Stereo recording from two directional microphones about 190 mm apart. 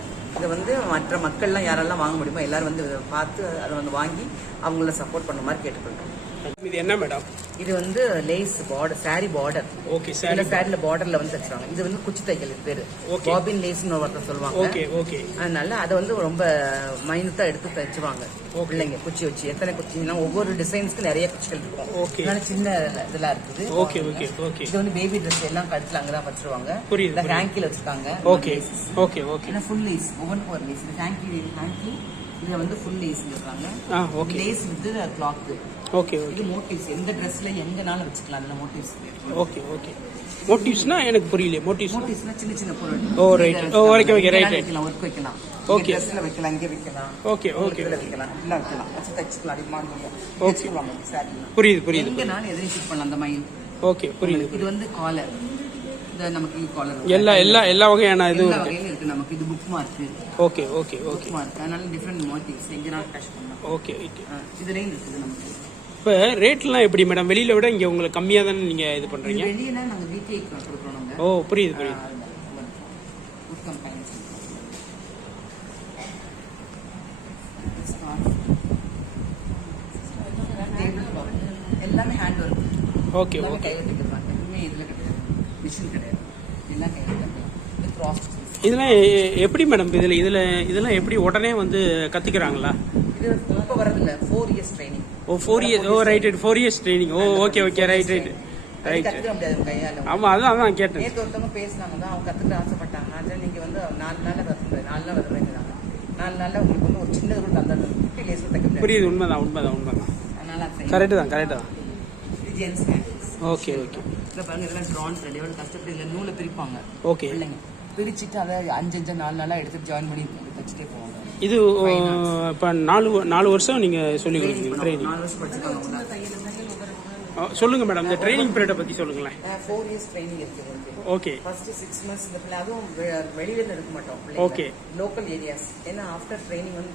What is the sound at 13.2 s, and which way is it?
Speech, centre (ahead or behind).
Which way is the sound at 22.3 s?
Centre (ahead or behind).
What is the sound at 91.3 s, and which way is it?
Speech, centre (ahead or behind).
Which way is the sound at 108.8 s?
10° left (ahead or behind).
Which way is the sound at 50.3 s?
Centre (ahead or behind).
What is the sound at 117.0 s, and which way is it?
A man's voice, centre (ahead or behind).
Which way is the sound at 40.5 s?
10° left (ahead or behind).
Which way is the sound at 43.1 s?
Centre (ahead or behind).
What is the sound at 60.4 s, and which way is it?
A man's voice, centre (ahead or behind).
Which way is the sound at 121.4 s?
5° left (ahead or behind).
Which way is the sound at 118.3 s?
25° right (ahead or behind).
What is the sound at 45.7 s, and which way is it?
A man's voice, centre (ahead or behind).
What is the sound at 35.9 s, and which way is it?
A man's voice, 10° left (ahead or behind).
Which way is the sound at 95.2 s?
Centre (ahead or behind).